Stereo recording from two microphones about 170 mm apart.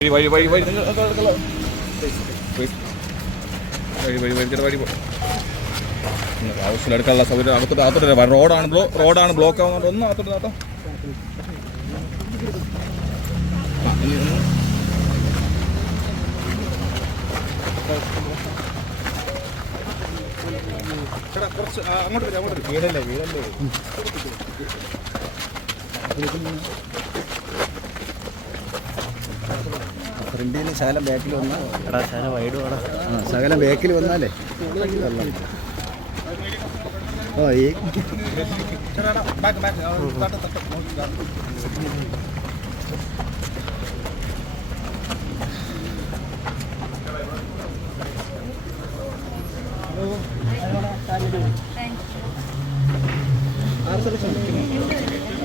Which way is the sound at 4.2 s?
80° left.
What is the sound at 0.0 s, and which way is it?
A man's voice, 20° right (ahead or behind).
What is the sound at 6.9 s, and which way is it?
Speech, 85° left.